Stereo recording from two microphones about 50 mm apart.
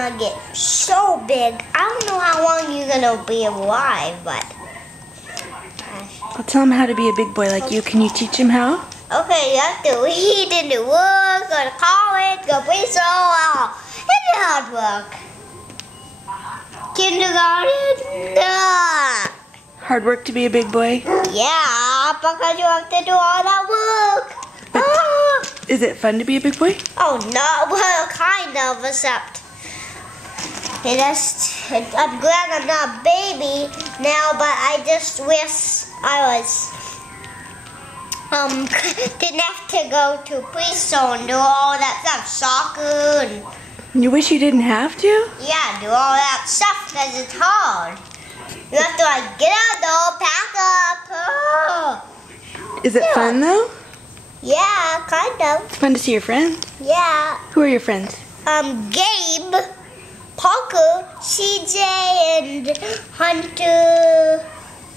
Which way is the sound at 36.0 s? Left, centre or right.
Left.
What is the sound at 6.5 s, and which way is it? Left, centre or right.
Speech, centre.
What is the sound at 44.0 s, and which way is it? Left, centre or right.
A woman's voice, centre.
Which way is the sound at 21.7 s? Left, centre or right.
Centre.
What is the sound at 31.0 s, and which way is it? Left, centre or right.
A woman's voice, centre.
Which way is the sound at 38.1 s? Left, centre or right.
Left.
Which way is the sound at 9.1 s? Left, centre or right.
Centre.